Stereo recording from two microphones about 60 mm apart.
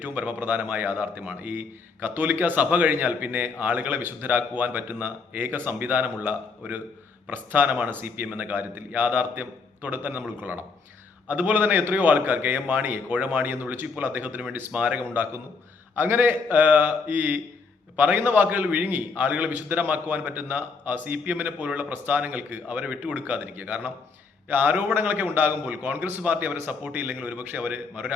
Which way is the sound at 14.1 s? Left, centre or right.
Right.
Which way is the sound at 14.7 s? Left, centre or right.
Right.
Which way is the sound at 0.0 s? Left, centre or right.
Right.